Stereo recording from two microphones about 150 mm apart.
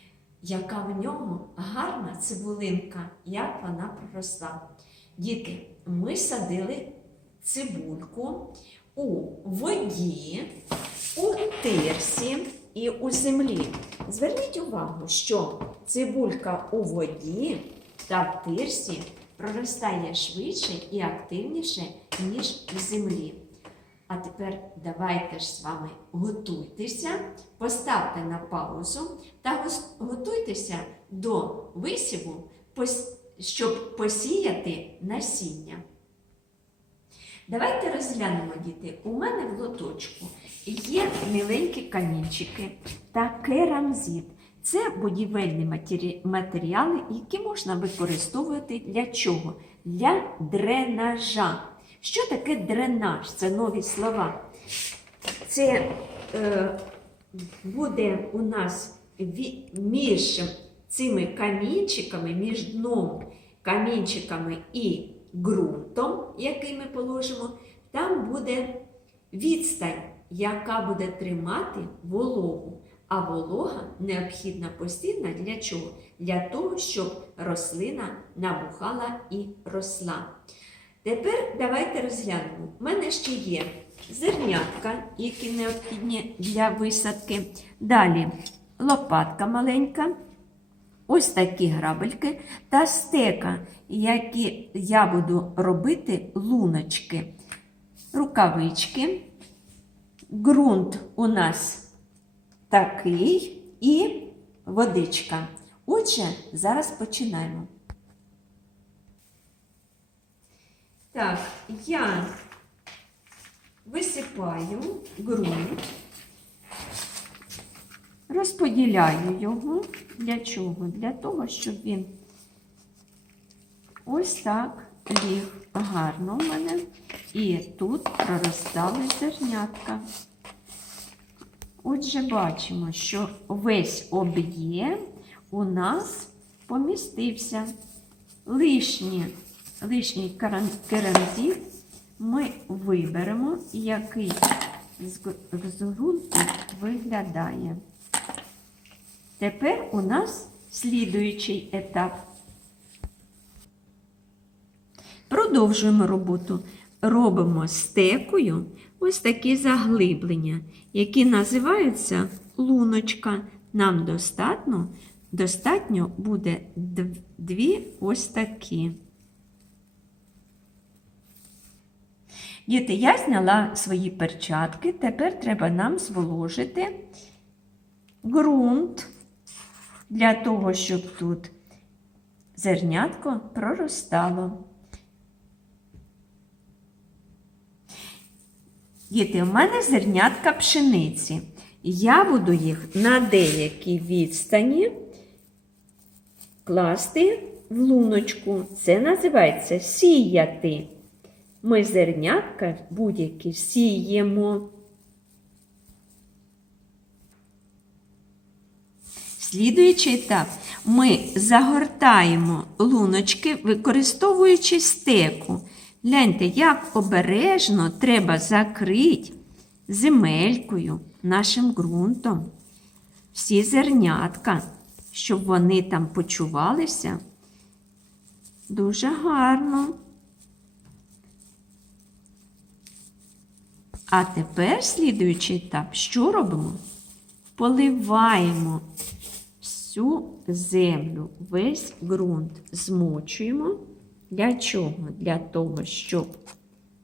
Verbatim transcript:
Яка в нього гарна цибулинка, як вона проросла. Діти, ми садили цибульку у воді, у тирсі і у землі. Зверніть увагу, що цибулька у воді та в тирсі проростає швидше і активніше, ніж в землі. А тепер давайте ж з вами готуйтеся, поставте на паузу та готуйтеся до висіву, щоб посіяти насіння. Давайте розглянемо, діти. У мене в лоточку є міленькі камінчики та керамзит. Це будівельні матеріали, які можна використовувати для чого? Для дренажа. Що таке дренаж? Це нові слова. Це е, буде у нас між цими камінчиками, між дном камінчиками і ґрунтом, який ми положимо, там буде відстань, яка буде тримати вологу. А волога необхідна постійна для чого? Для того, щоб рослина набухала і росла. Тепер давайте розглянемо. У мене ще є зернятка, які необхідні для висадки. Далі лопатка маленька, ось такі грабельки та стека, які я буду робити луночки. Рукавички. Ґрунт у нас такий і водичка. Отже, зараз починаємо. Так, я висипаю ґрунт, розподіляю його. Для чого? Для того, щоб він ось так ліг гарно в мене. І тут проростали зернятка. Отже, бачимо, що весь об'єм у нас помістився. Лишні, лишній керамзит ми виберемо, який з ґрунту виглядає. Тепер у нас слідуючий етап. Продовжуємо роботу. Робимо стекою ось такі заглиблення, які називаються луночка. Нам достатньо, достатньо буде дві ось такі. Діти, я зняла свої перчатки, тепер треба нам зволожити ґрунт для того, щоб тут зернятко проростало. Діти, у мене зернятка пшениці. Я буду їх на деякій відстані класти в луночку. Це називається сіяти. Ми зернятка будь-які сіємо. Слідуючий етап. Ми загортаємо луночки, використовуючи стеку. Гляньте, як обережно треба закрити земелькою, нашим ґрунтом всі зернятка, щоб вони там почувалися дуже гарно. А тепер слідуючий етап. Що робимо? Поливаємо всю землю, весь ґрунт змочуємо. Для чого? Для того, щоб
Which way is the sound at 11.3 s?
5° right (ahead or behind).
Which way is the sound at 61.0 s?
5° left (ahead or behind).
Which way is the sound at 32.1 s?
5° left (ahead or behind).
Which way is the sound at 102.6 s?
20° left (ahead or behind).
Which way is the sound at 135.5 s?
5° left (ahead or behind).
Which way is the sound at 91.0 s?
15° right (ahead or behind).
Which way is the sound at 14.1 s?
20° left (ahead or behind).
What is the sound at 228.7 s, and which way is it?
A woman's voice, centre (ahead or behind).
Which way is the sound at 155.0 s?
Centre (ahead or behind).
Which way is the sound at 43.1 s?
15° right (ahead or behind).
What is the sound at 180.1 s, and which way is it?
A woman's voice, centre (ahead or behind).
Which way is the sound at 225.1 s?
Centre (ahead or behind).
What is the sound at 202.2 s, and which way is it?
Speech, 10° right (ahead or behind).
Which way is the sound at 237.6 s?
Centre (ahead or behind).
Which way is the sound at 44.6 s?
Centre (ahead or behind).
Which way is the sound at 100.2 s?
Centre (ahead or behind).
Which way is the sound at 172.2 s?
Centre (ahead or behind).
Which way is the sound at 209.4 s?
5° left (ahead or behind).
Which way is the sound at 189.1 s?
5° right (ahead or behind).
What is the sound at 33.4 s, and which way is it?
A woman's voice, 5° left (ahead or behind).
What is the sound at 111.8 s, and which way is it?
A woman's voice, centre (ahead or behind).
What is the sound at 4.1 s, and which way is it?
A woman's voice, 5° left (ahead or behind).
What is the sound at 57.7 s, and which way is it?
A woman's voice, centre (ahead or behind).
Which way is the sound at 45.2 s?
10° left (ahead or behind).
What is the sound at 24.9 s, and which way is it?
A woman's voice, 5° left (ahead or behind).